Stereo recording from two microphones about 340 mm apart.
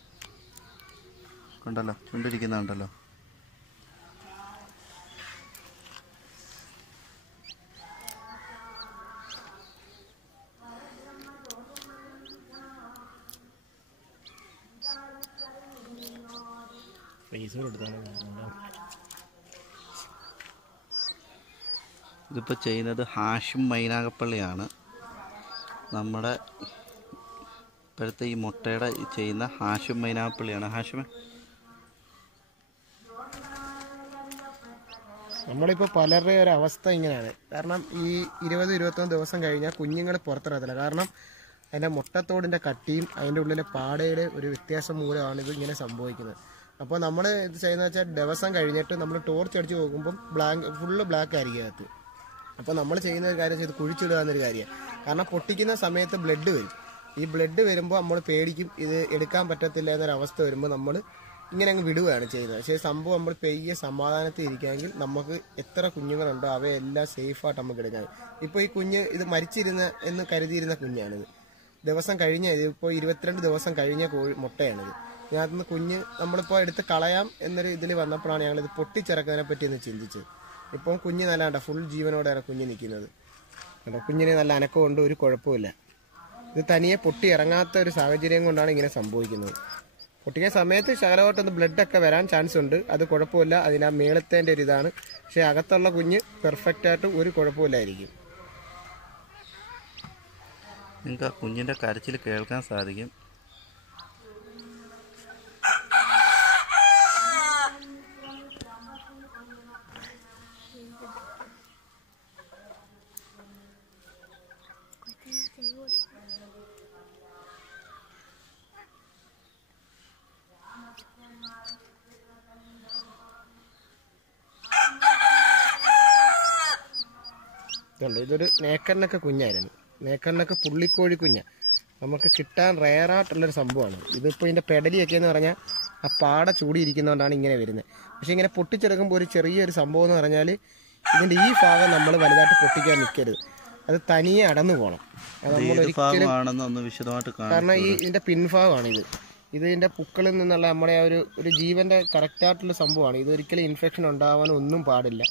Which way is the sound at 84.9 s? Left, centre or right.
Right.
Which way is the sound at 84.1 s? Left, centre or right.
Right.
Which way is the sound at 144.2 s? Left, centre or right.
Right.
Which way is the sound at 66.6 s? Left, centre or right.
Right.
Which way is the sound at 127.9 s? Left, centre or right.
Right.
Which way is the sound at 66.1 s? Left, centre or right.
Right.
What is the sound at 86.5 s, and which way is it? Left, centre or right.
Speech, right.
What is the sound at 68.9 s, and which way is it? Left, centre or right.
Speech, right.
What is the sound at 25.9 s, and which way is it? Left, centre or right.
Speech, centre.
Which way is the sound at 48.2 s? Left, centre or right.
Centre.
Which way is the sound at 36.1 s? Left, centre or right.
Right.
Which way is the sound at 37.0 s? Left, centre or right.
Centre.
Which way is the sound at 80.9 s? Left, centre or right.
Right.